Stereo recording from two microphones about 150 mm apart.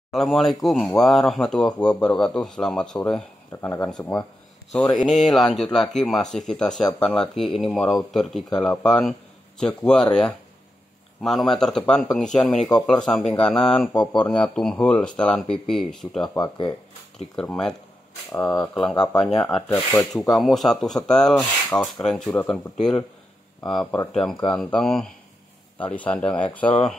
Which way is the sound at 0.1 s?
Centre (ahead or behind).